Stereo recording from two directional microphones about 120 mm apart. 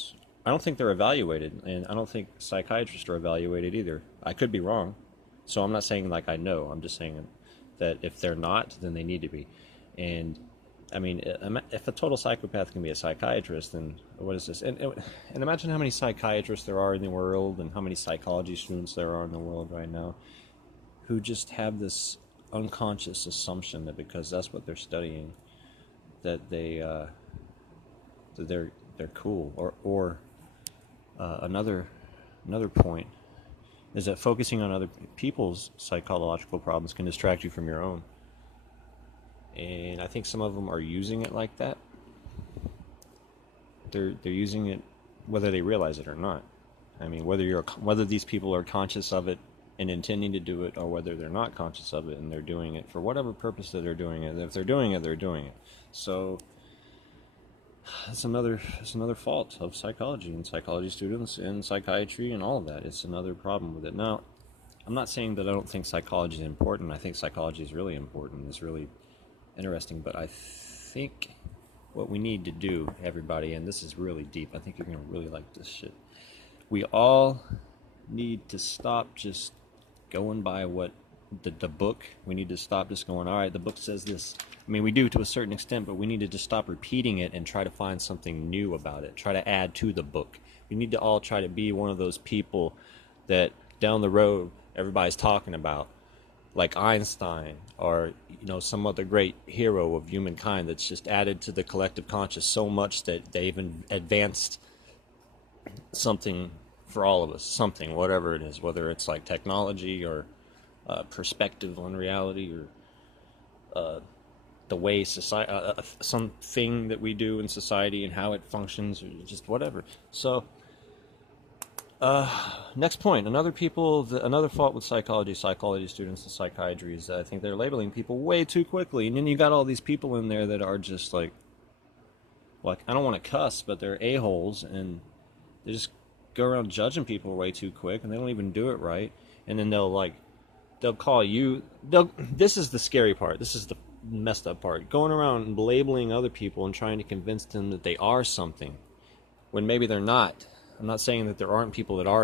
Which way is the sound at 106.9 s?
65° left (ahead or behind).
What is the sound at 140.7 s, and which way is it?
Speech, 60° left (ahead or behind).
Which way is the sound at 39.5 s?
55° left (ahead or behind).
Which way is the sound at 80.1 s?
65° left (ahead or behind).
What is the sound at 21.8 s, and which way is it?
Speech, 55° left (ahead or behind).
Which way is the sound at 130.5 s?
65° left (ahead or behind).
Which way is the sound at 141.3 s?
45° left (ahead or behind).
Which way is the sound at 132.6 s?
75° left (ahead or behind).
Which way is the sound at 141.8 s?
65° left (ahead or behind).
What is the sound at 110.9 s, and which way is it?
Speech, 45° left (ahead or behind).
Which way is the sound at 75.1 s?
50° left (ahead or behind).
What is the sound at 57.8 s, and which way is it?
Speech, 55° left (ahead or behind).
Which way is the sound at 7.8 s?
65° left (ahead or behind).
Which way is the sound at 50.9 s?
70° left (ahead or behind).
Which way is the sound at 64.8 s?
65° left (ahead or behind).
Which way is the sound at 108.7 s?
50° left (ahead or behind).